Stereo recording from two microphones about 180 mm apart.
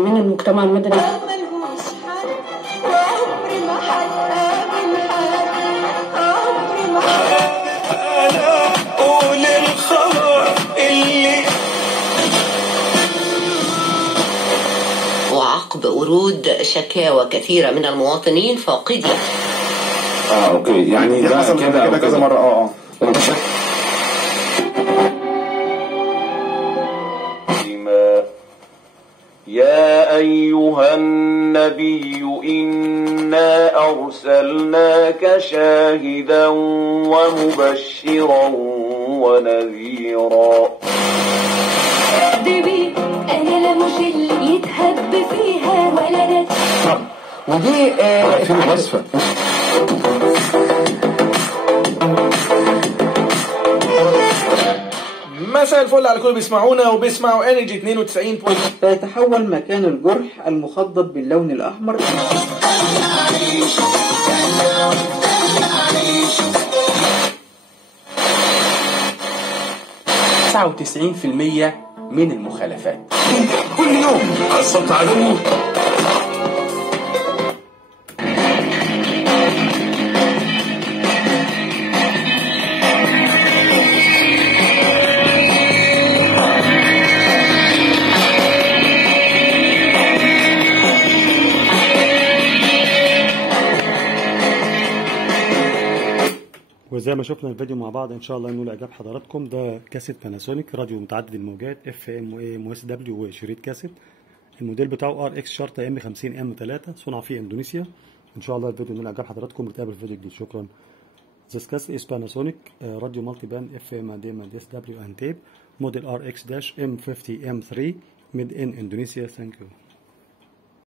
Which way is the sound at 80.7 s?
Centre (ahead or behind).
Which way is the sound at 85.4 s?
25° left (ahead or behind).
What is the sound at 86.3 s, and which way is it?
Music, 10° left (ahead or behind).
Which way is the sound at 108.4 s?
25° right (ahead or behind).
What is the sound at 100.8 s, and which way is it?
Speech, 45° right (ahead or behind).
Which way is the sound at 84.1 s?
25° left (ahead or behind).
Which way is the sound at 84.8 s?
15° left (ahead or behind).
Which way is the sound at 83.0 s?
15° left (ahead or behind).